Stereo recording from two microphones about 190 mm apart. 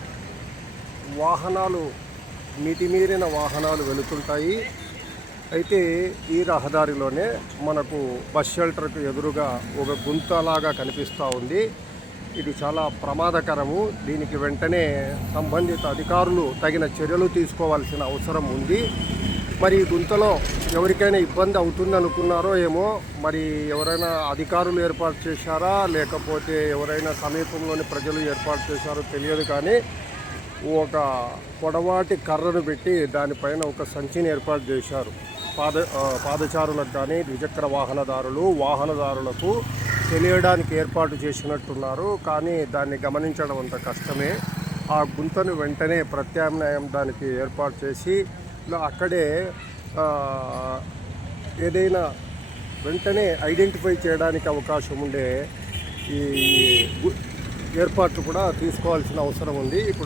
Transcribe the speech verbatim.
వాహనాలు మితిమీరిన వాహనాలు వెళుతుంటాయి. అయితే ఈ రహదారిలోనే మనకు బస్ షెల్టర్కు ఎదురుగా ఒక గుంతలాగా కనిపిస్తూ ఉంది. ఇది చాలా ప్రమాదకరము. దీనికి వెంటనే సంబంధిత అధికారులు తగిన చర్యలు తీసుకోవాల్సిన అవసరం ఉంది. మరి ఈ గుంతలో ఎవరికైనా ఇబ్బంది అవుతుంది అనుకున్నారో ఏమో, మరి ఎవరైనా అధికారులు ఏర్పాటు చేశారా లేకపోతే ఎవరైనా సమీపంలోని ప్రజలు ఏర్పాటు చేశారో తెలియదు. కానీ ఒక పొడవాటి కర్రను పెట్టి దానిపైన ఒక సంచిని ఏర్పాటు చేశారు. పాద పాదచారులకు కానీ ద్విచక్ర వాహనదారులు వాహనదారులకు తెలియడానికి ఏర్పాటు చేసినట్టున్నారు. కానీ దాన్ని గమనించడం అంత కష్టమే. ఆ గుంతను వెంటనే ప్రత్యామ్నాయం దానికి ఏర్పాటు చేసి అక్కడే ఏదైనా వెంటనే ఐడెంటిఫై చేయడానికి అవకాశం ఉండే ఈ ఏర్పాట్లు కూడా తీసుకోవాల్సిన అవసరం ఉంది. ఇప్పుడు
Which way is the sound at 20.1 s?
5° right (ahead or behind).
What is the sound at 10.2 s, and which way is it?
Speech, 5° right (ahead or behind).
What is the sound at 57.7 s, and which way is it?
Speech, 10° right (ahead or behind).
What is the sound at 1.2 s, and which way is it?
Speech, 10° right (ahead or behind).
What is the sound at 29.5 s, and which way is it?
Speech, 5° right (ahead or behind).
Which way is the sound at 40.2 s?
10° right (ahead or behind).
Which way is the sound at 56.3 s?
45° right (ahead or behind).